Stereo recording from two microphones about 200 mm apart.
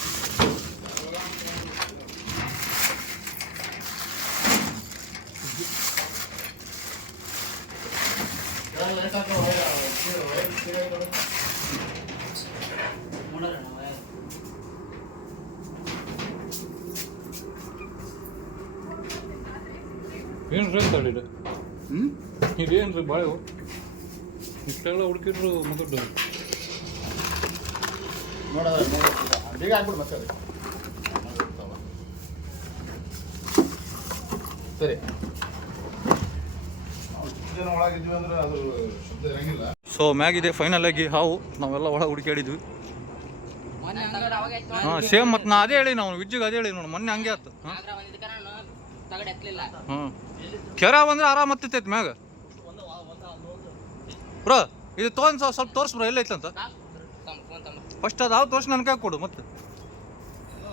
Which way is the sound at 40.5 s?
5° right (ahead or behind).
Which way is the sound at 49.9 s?
5° right (ahead or behind).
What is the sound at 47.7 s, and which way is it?
A man's voice, 20° right (ahead or behind).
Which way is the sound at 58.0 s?
10° left (ahead or behind).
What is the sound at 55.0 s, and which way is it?
Speech, 30° left (ahead or behind).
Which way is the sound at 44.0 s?
50° right (ahead or behind).